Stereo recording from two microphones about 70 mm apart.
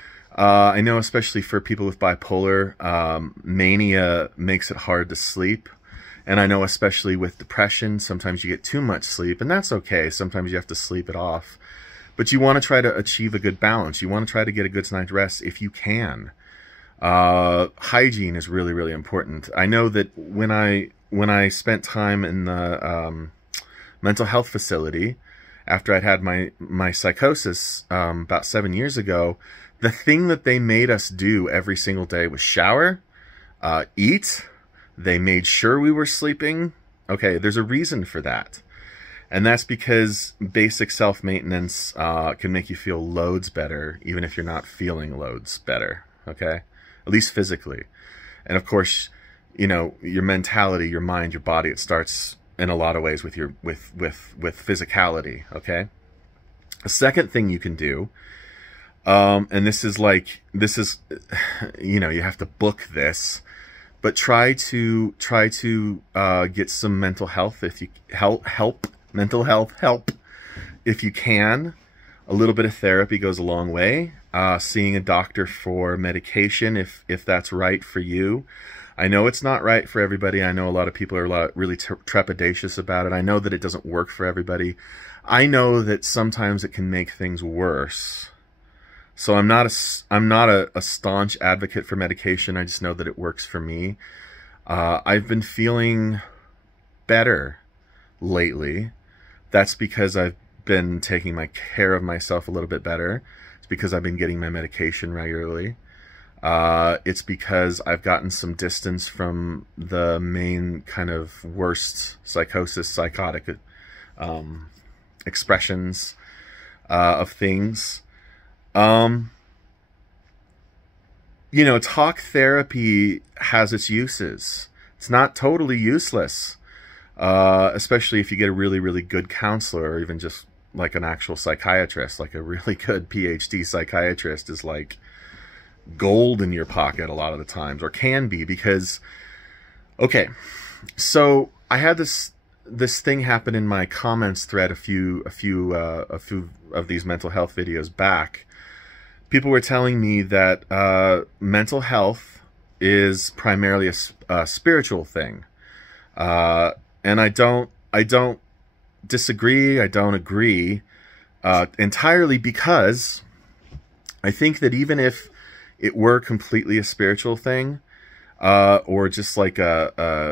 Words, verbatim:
Uh, I know especially for people with bipolar, um, mania makes it hard to sleep. And I know especially with depression, sometimes you get too much sleep, and that's okay. Sometimes you have to sleep it off. But you want to try to achieve a good balance. You want to try to get a good night's rest if you can. Uh, hygiene is really, really important. I know that when I, when I spent time in the um, mental health facility, after I'd had my, my psychosis um, about seven years ago, the thing that they made us do every single day was shower, uh, eat. They made sure we were sleeping. Okay, there's a reason for that. And that's because basic self-maintenance uh, can make you feel loads better, even if you're not feeling loads better, okay? At least physically. And of course, you know, your mentality, your mind, your body, it starts in a lot of ways with your with with with physicality, okay? A second thing you can do, um, and this is like, this is, you know, you have to book this, but try to try to uh, get some mental health if you help help mental health help if you can. A little bit of therapy goes a long way. Uh, seeing a doctor for medication if if that's right for you. I know it's not right for everybody. I know a lot of people are a lot really trepidatious about it. I know that it doesn't work for everybody. I know that sometimes it can make things worse. So I'm not a, I'm not a, a staunch advocate for medication. I just know that it works for me. Uh, I've been feeling better lately. That's because I've been taking my care of myself a little bit better. It's because I've been getting my medication regularly. Uh, it's because I've gotten some distance from the main kind of worst psychosis, psychotic um, expressions uh, of things. Um, you know, talk therapy has its uses. It's not totally useless, uh, especially if you get a really, really good counselor, or even just like an actual psychiatrist. Like a really good P H D psychiatrist is like gold in your pocket a lot of the times, or can be, because, okay, so I had this this thing happen in my comments thread a few a few uh, a few of these mental health videos back. People were telling me that uh, mental health is primarily a, a spiritual thing, uh, and I don't I don't disagree. I don't agree uh, entirely, because I think that even if it were completely a spiritual thing, uh, or just like a, a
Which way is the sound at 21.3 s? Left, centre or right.
Left.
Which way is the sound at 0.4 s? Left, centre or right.
Left.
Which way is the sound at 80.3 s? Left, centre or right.
Left.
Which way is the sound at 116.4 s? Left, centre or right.
Left.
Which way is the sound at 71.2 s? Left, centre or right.
Left.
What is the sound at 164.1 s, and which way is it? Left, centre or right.
Speech, left.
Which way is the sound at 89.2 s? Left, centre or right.
Left.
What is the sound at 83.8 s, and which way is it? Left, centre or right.
Speech, left.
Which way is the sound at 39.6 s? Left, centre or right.
Left.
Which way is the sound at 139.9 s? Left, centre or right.
Left.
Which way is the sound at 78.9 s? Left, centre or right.
Left.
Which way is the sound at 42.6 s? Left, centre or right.
Left.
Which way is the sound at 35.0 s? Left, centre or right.
Left.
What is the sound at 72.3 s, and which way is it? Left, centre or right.
Speech, left.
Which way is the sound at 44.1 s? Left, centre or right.
Left.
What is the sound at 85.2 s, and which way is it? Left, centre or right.
Speech, left.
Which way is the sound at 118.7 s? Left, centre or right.
Left.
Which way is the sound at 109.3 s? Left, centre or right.
Left.